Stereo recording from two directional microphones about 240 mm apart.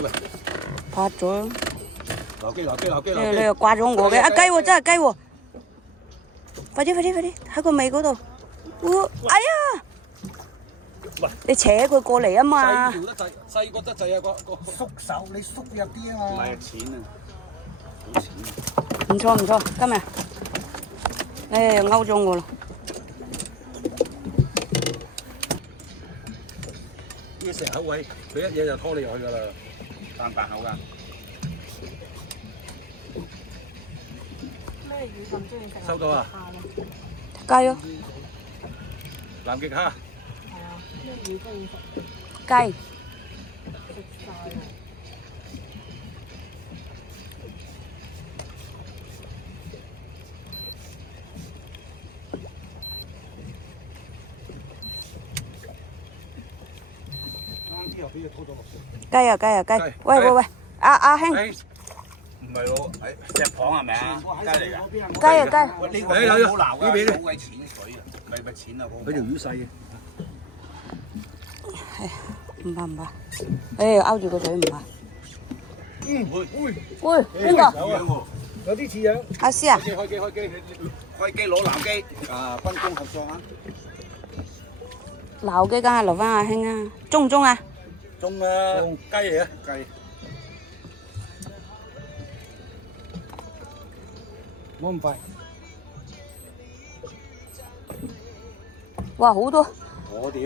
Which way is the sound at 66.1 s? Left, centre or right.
Right.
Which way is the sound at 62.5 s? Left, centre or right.
Right.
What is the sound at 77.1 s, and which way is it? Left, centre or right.
Speech, centre.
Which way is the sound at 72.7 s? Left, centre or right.
Centre.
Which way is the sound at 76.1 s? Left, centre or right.
Left.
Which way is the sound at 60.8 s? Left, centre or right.
Centre.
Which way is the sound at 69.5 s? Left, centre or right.
Right.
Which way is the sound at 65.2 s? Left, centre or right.
Centre.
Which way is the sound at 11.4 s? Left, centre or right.
Centre.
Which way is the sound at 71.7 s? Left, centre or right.
Centre.